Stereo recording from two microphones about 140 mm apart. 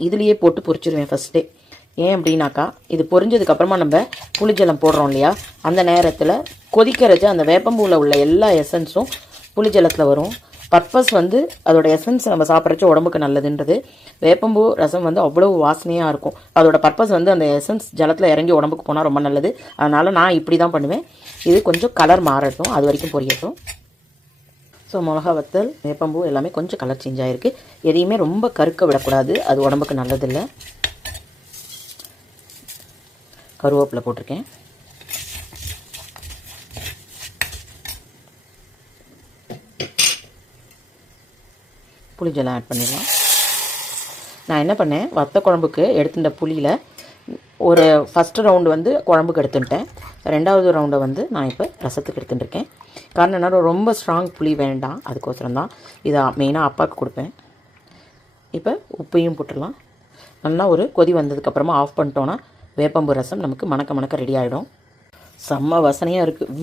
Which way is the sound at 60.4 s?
20° left (ahead or behind).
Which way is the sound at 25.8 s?
15° left (ahead or behind).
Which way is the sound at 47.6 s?
5° left (ahead or behind).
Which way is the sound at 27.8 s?
15° left (ahead or behind).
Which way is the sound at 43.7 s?
Centre (ahead or behind).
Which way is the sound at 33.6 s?
15° left (ahead or behind).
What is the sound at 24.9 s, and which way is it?
Speech, 5° left (ahead or behind).